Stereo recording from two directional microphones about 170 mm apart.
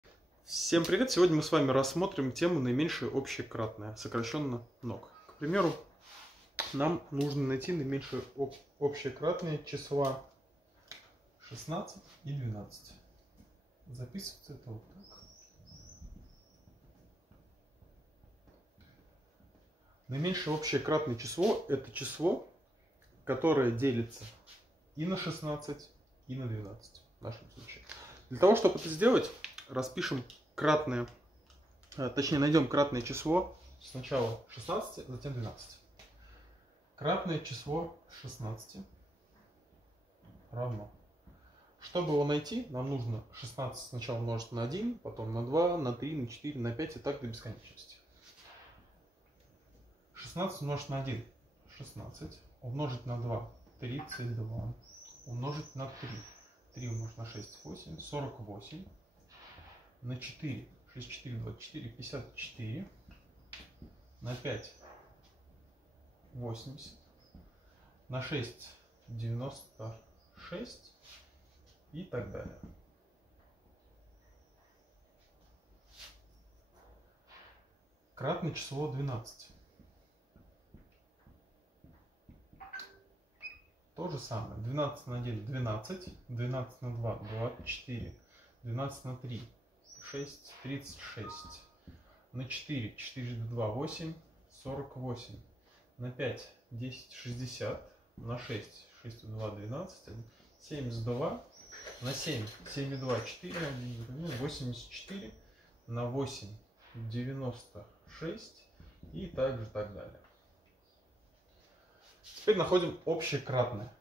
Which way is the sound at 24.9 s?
20° right (ahead or behind).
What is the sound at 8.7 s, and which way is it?
Speech, 25° right (ahead or behind).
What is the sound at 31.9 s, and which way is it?
Speech, 20° right (ahead or behind).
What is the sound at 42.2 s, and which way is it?
Speech, 25° right (ahead or behind).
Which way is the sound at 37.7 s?
35° right (ahead or behind).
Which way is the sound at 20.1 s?
20° right (ahead or behind).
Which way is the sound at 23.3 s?
10° right (ahead or behind).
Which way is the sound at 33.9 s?
5° right (ahead or behind).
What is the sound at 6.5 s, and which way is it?
Speech, 10° right (ahead or behind).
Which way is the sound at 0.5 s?
Centre (ahead or behind).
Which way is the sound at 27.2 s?
20° right (ahead or behind).